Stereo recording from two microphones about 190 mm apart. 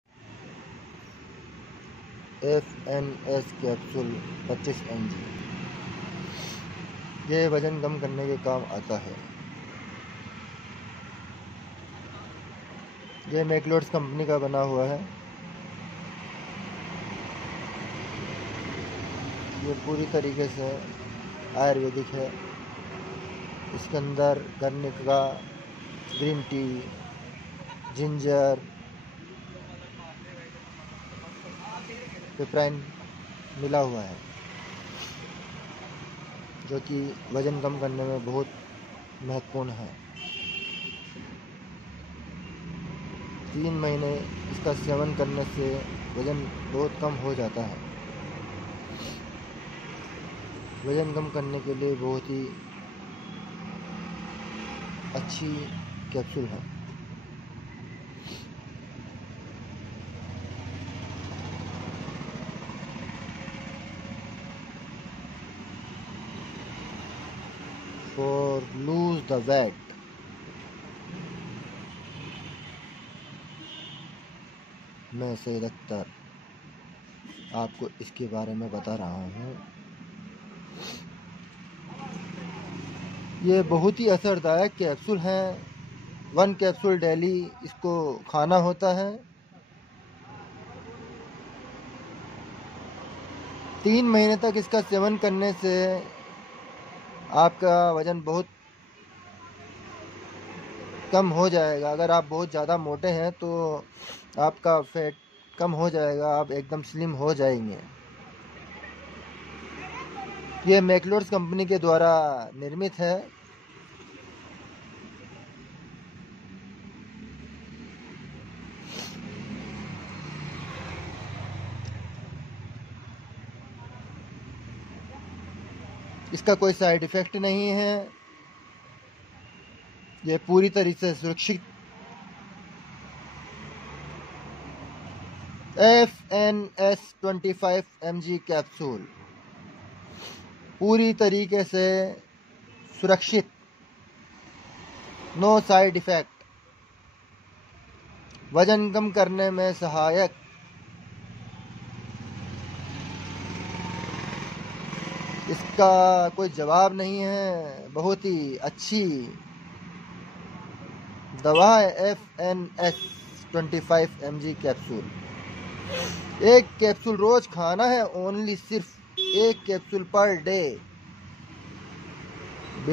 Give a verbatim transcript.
F N S capsule पच्चीस M G. यह वज़न कम करने के काम आता है। यह मैक्लोड्स कंपनी का बना हुआ है। ये पूरी तरीके से आयुर्वेदिक है। इसके अंदर गन्निका, ग्रीन टी, जिंजर, पिपराइन मिला हुआ है, जो कि वज़न कम करने में बहुत महत्वपूर्ण है। तीन महीने इसका सेवन करने से वज़न बहुत कम हो जाता है। वज़न कम करने के लिए बहुत ही अच्छी कैप्सूल है। For lose the weight, मैं सैयद अख्तर आपको इसके बारे में बता रहा हूँ। ये बहुत ही असरदायक कैप्सूल है। वन कैप्सूल डेली इसको खाना होता है। तीन महीने तक इसका सेवन करने से आपका वज़न बहुत कम हो जाएगा। अगर आप बहुत ज़्यादा मोटे हैं तो आपका फैट कम हो जाएगा, आप एकदम स्लिम हो जाएंगे। ये मैक्लोड्स कंपनी के द्वारा निर्मित है। इसका कोई साइड इफ़ेक्ट नहीं है। ये पूरी तरीके से सुरक्षित। F N S twenty five M G capsule पूरी तरीके से सुरक्षित, नो साइड इफ़ेक्ट, वज़न कम करने में सहायक, इसका कोई जवाब नहीं है। बहुत ही अच्छी दवा है F N S twenty five M G capsule. एक कैप्सूल रोज खाना है, ओनली सिर्फ एक कैप्सूल पर डे।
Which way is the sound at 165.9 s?
15° left (ahead or behind).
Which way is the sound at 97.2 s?
20° left (ahead or behind).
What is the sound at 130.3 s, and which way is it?
Speech, 25° left (ahead or behind).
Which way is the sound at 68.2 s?
25° left (ahead or behind).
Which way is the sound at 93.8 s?
20° left (ahead or behind).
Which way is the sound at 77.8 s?
25° left (ahead or behind).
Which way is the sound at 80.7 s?
20° left (ahead or behind).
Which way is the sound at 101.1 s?
20° left (ahead or behind).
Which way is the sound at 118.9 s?
20° left (ahead or behind).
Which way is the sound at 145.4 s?
20° left (ahead or behind).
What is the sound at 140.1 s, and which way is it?
A man's voice, 15° left (ahead or behind).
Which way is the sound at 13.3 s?
25° left (ahead or behind).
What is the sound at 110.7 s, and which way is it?
Speech, 25° left (ahead or behind).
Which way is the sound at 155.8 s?
20° left (ahead or behind).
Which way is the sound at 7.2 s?
25° left (ahead or behind).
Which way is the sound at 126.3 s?
20° left (ahead or behind).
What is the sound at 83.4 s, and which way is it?
Speech, 25° left (ahead or behind).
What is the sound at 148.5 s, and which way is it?
Speech, 20° left (ahead or behind).